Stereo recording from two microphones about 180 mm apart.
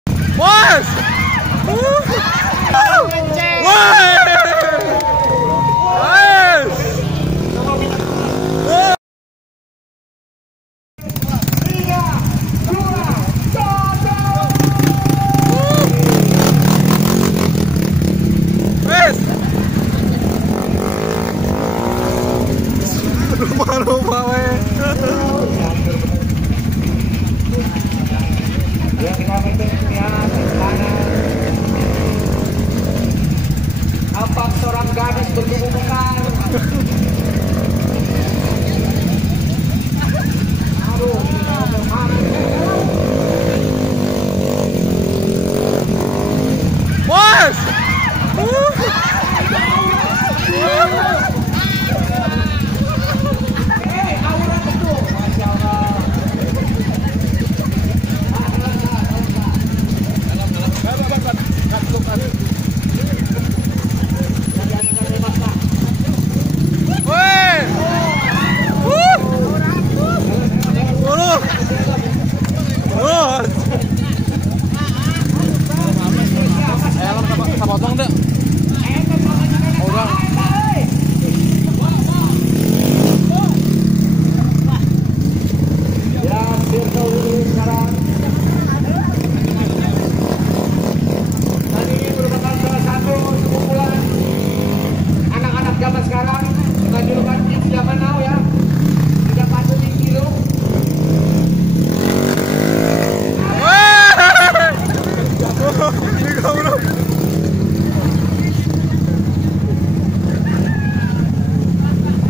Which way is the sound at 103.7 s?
10° right (ahead or behind).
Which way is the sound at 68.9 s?
10° right (ahead or behind).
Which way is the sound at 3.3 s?
40° right (ahead or behind).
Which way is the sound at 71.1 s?
15° right (ahead or behind).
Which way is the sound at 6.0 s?
10° right (ahead or behind).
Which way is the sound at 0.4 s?
15° right (ahead or behind).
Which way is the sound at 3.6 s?
20° right (ahead or behind).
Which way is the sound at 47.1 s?
20° right (ahead or behind).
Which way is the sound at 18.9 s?
15° right (ahead or behind).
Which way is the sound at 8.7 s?
15° right (ahead or behind).